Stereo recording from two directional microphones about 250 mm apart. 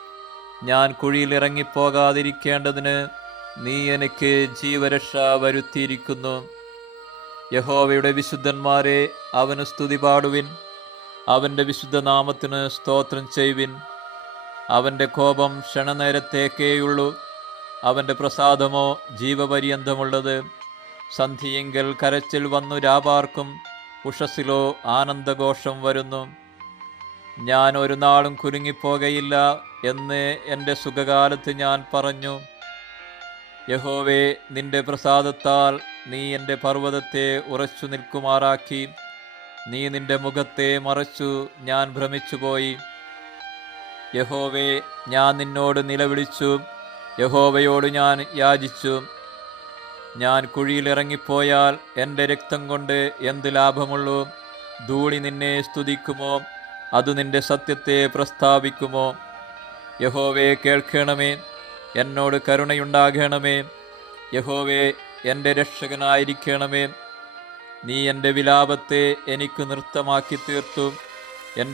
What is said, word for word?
ഞാൻ കുഴിയിൽ ഇറങ്ങിപ്പോകാതിരിക്കേണ്ടതിന് നീ എനിക്ക് ജീവരക്ഷ വരുത്തിയിരിക്കുന്നു. യഹോവയുടെ വിശുദ്ധന്മാരെ, അവന് സ്തുതി പാടുവിൻ. അവൻ്റെ വിശുദ്ധ നാമത്തിന് സ്തോത്രം ചെയ്യുവിൻ. അവൻ്റെ കോപം ക്ഷണനേരത്തേക്കേയുള്ളൂ, അവൻ്റെ പ്രസാദമോ ജീവപര്യന്തമുള്ളത്. സന്ധിയെങ്കിൽ കരച്ചിൽ വന്നു രാപാർക്കും, ഉഷസ്സിലോ ആനന്ദഘോഷം വരുന്നു. ഞാൻ ഒരു നാളും കുലുങ്ങിപ്പോകയില്ല എന്ന് എൻ്റെ സുഖകാലത്ത് ഞാൻ പറഞ്ഞു. യഹോവേ, നിന്റെ പ്രസാദത്താൽ നീ എൻ്റെ പർവ്വതത്തെ ഉറച്ചു നിൽക്കുമാറാക്കി. നീ നിന്റെ മുഖത്തെ മറച്ചു ഞാൻ ഭ്രമിച്ചുപോയി. യഹോവേ, ഞാൻ നിന്നോട് നിലവിളിച്ചു, യഹോവയോട് ഞാൻ യാചിച്ചു. ഞാൻ കുഴിയിൽ ഇറങ്ങിപ്പോയാൽ എൻ്റെ രക്തം കൊണ്ട് എന്ത് ലാഭമുള്ളൂ? ധൂളി നിന്നെ സ്തുതിക്കുമോ? അത് നിന്റെ സത്യത്തെ പ്രസ്താവിക്കുമോ? യഹോവേ, കേൾക്കണമേ, എന്നോട് കരുണയുണ്ടാകണമേ. യഹോവേ, എൻ്റെ രക്ഷകനായിരിക്കണമേ. നീ എൻ്റെ വിലാപത്തെ എനിക്ക് നൃത്തമാക്കി തീർത്തു.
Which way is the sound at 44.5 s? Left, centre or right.
Right.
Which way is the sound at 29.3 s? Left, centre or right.
Centre.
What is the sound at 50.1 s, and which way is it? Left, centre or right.
Speech, centre.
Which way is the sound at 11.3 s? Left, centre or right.
Right.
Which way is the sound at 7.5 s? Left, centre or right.
Centre.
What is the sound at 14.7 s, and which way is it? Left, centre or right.
Music, centre.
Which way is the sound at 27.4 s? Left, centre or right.
Centre.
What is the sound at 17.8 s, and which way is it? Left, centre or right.
Speech, centre.